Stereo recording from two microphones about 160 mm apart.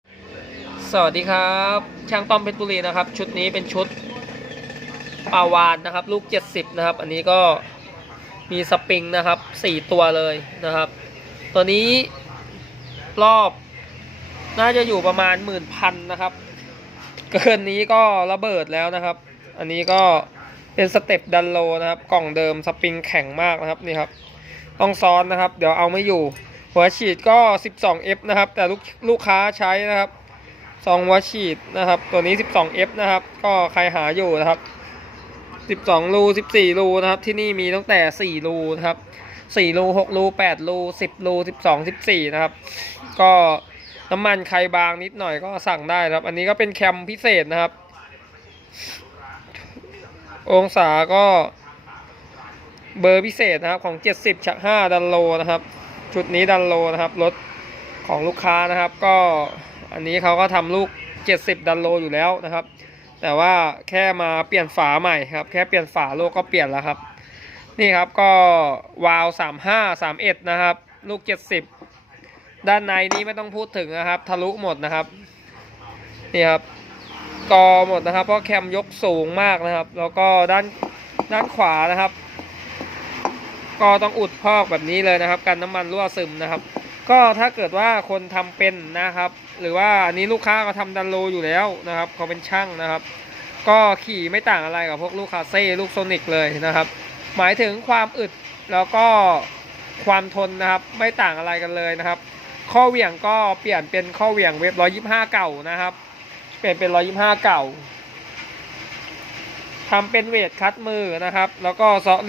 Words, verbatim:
สวัสดีครับช่างต้อมเพชรบุรีนะครับชุดนี้เป็นชุดปลาวานนะครับลูกเจ็ดสิบนะครับอันนี้ก็มีสปริงนะครับสี่ตัวเลยนะครับตัวนี้รอบน่าจะอยู่ประมาณ หนึ่งหมื่น พันนะครับเกินนี้ก็ระเบิดแล้วนะครับอันนี้ก็เป็นสเต็ปดันโลนะครับกล่องเดิมสปริงแข็งมากนะครับนี่ครับต้องซ้อนนะครับเดี๋ยวเอาไม่อยู่หัวฉีดก็ สิบสองเอฟ นะครับแต่ลูกลูกค้าใช้นะครับซองหัวฉีดนะครับตัวนี้ สิบสองเอฟ นะครับก็ใครหาอยู่นะครับสิบสองรูสิบสี่รูนะครับที่นี่มีตั้งแต่สี่รูนะครับสี่รูหกรูแปดรูสิบรูสิบสอง สิบสี่นะครับก็น้ำมันใครบางนิดหน่อยก็สั่งได้ครับอันนี้ก็เป็นแคมพิเศษนะครับองศาก็เบอร์พิเศษนะครับของเจ็ดสิบชักห้าดันโลนะครับชุดนี้ดันโลนะครับรถของลูกค้านะครับก็อันนี้เขาก็ทำลูกเจ็ดสิบดันโลอยู่แล้วนะครับแต่ว่าแค่มาเปลี่ยนฝาใหม่ครับแค่เปลี่ยนฝาโลกก็เปลี่ยนแล้วครับนี่ครับก็วาล์วสามห้า สามเอ็ดนะครับลูกเจ็ดสิบด้านในนี้ไม่ต้องพูดถึงนะครับทะลุหมดนะครับนี่ครับกอหมดนะครับเพราะแคมยกสูงมากนะครับแล้วก็ด้านด้านขวานะครับก็ต้องอุดพอกแบบนี้เลยนะครับกันน้ำมันรั่วซึมนะครับก็ถ้าเกิดว่าคนทำเป็นนะครับหรือว่าอันนี้ลูกค้าก็ทำดันโลอยู่แล้วนะครับเขาเป็นช่างนะครับก็ขี่ไม่ต่างอะไรกับพวกลูกคาเซ่ลูกโซนิกเลยนะครับหมายถึงความอึดแล้วก็ความทนนะครับไม่ต่างอะไรกันเลยนะครับข้อเหวี่ยงก็เปลี่ยนเป็นข้อเหวี่ยงเวฟหนึ่งร้อยยี่สิบห้าเก่านะครับเปลี่ยนเป็นหนึ่งร้อยยี่สิบห้าเก่าทำเป็นเวทคัดมือนะครับแล้วก็ซอ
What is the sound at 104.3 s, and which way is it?
Speech, 15° right (ahead or behind).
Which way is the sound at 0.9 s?
5° right (ahead or behind).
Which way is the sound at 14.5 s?
Centre (ahead or behind).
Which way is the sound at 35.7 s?
5° right (ahead or behind).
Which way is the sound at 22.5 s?
5° right (ahead or behind).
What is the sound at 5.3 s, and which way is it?
Speech, 5° right (ahead or behind).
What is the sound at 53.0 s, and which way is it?
Speech, 5° right (ahead or behind).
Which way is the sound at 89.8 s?
5° right (ahead or behind).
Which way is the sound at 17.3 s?
5° right (ahead or behind).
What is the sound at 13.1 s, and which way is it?
Speech, centre (ahead or behind).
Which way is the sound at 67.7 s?
5° right (ahead or behind).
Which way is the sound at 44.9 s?
5° right (ahead or behind).